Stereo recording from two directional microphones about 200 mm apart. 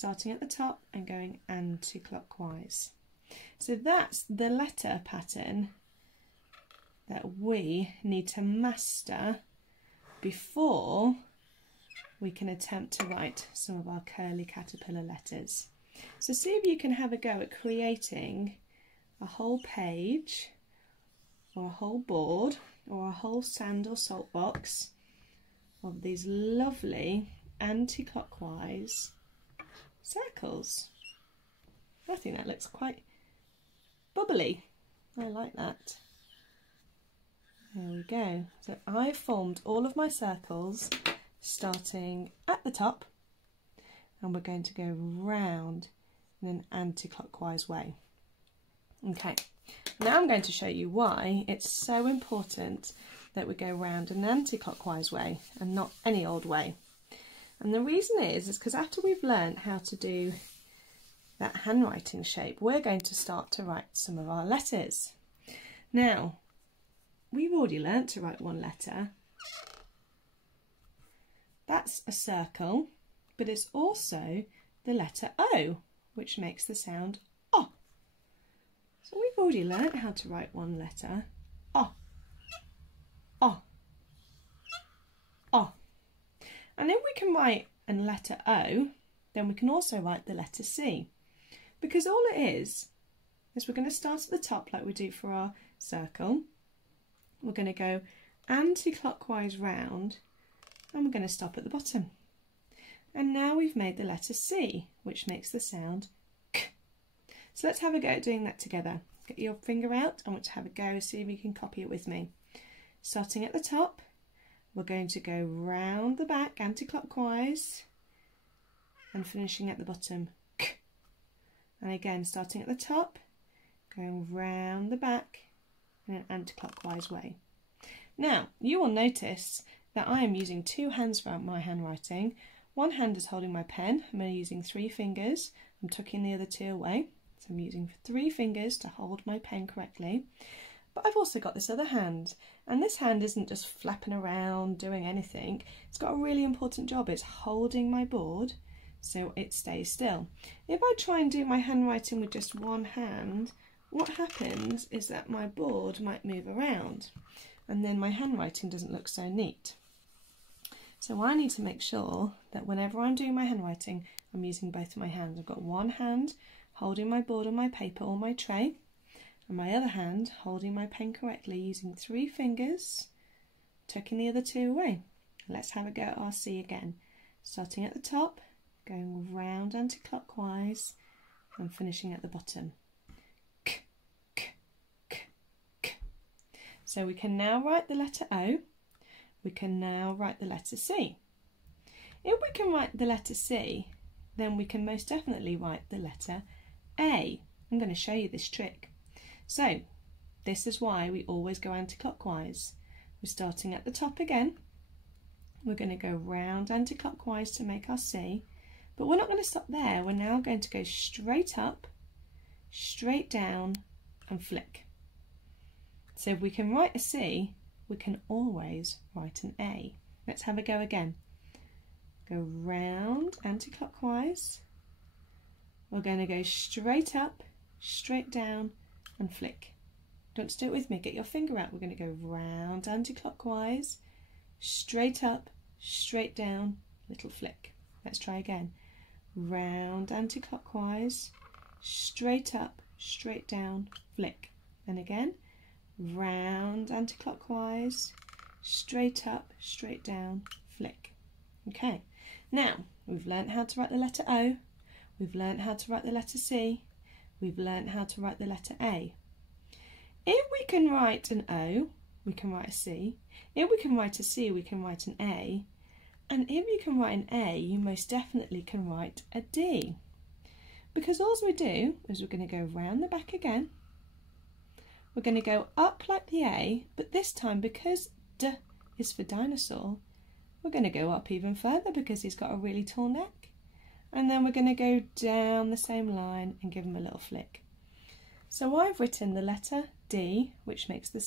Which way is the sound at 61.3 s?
20° right (ahead or behind).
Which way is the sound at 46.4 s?
25° right (ahead or behind).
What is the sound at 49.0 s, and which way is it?
Speech, 25° right (ahead or behind).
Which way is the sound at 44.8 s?
25° right (ahead or behind).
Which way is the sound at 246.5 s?
40° right (ahead or behind).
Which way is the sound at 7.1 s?
35° right (ahead or behind).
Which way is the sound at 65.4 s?
40° right (ahead or behind).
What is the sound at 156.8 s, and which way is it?
Speech, 35° right (ahead or behind).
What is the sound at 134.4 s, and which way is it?
Speech, 35° right (ahead or behind).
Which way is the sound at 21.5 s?
45° right (ahead or behind).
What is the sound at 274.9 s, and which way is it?
Speech, 30° right (ahead or behind).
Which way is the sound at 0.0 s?
40° right (ahead or behind).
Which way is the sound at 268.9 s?
35° right (ahead or behind).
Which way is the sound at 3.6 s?
35° right (ahead or behind).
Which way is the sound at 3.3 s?
35° right (ahead or behind).